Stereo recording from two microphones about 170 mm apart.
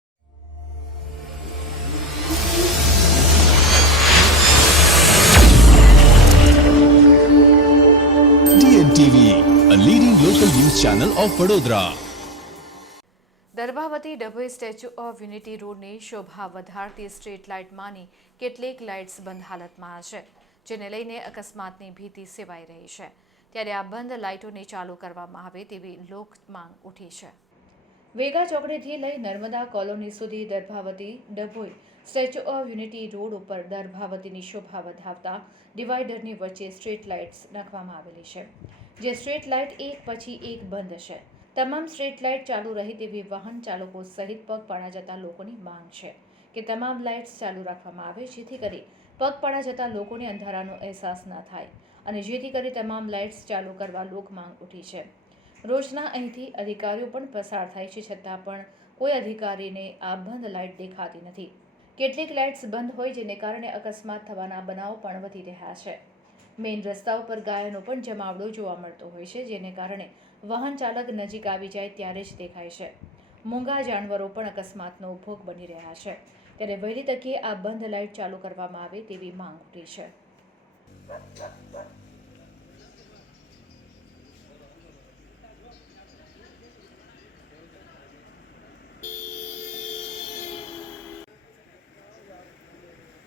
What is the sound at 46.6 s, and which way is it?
A woman's voice, 30° right (ahead or behind).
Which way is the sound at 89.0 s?
50° left (ahead or behind).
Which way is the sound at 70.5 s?
30° right (ahead or behind).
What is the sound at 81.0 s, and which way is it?
Bow-wow, 50° left (ahead or behind).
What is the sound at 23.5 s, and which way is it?
A woman's voice, centre (ahead or behind).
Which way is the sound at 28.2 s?
30° right (ahead or behind).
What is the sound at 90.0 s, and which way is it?
Music, 60° left (ahead or behind).